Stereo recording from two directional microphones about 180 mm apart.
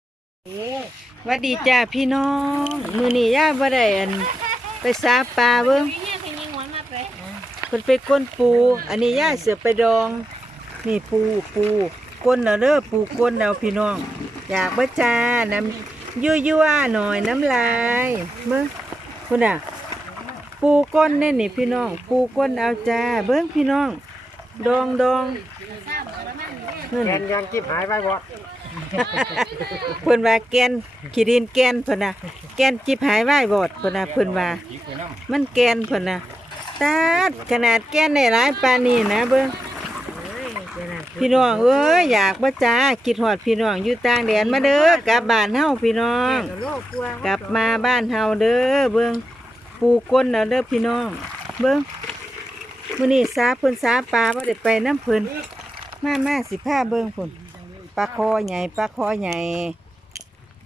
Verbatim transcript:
สวัสดีจ้าพี่น้องมือนี่ย่าบ่ได้อันไปซาปลาเบิ้งเพิ่นไปก้นปูอันนี้ย่าเสือไปดองนี่ปูปูก้นแล้วเด้อปูก้นแล้วพี่น้องอยากบ่จ้าน้ำยั่วยั่วหน่อยน้ำลายเบิ้งคุณอ่ะปูก้นเนี่ยนี่พี่น้องปูก้นเอาจ้าเบิ้งพี่น้องดองดองแกนยังจิบหายไปบ่เพิ่นว่าแกนขี้ดินแกนเพิ่นน่ะแกนจิบหายไว้บอดเพิ่นน่ะเพิ่นว่ามันแกนเพิ่นน่ะตาดขนาดแกนได้หลายปานนี้นะเบิ่งพี่น้องเอ้ยอยากบ่จ้าคิดฮอดพี่น้องอยู่ต่างแดนมาเด้อกลับบ้านเฮาพี่น้องกลับมาบ้านเฮาเด้อเบิ่งปูก้นเอาเด้อพี่น้องเบิ่งมื้อนี้ซาเพิ่นซาปลาบ่ได้ไปน้ำเพิ่นมามาสิพาเบิ่งพุ่นปลาคอใหญ่ปลาคอใหญ่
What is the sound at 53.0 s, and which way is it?
Speech, 5° right (ahead or behind).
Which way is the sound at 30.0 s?
Centre (ahead or behind).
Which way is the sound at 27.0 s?
15° left (ahead or behind).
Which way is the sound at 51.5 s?
20° left (ahead or behind).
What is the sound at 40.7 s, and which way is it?
Speech, centre (ahead or behind).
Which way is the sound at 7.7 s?
5° left (ahead or behind).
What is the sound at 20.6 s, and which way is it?
Speech, 5° right (ahead or behind).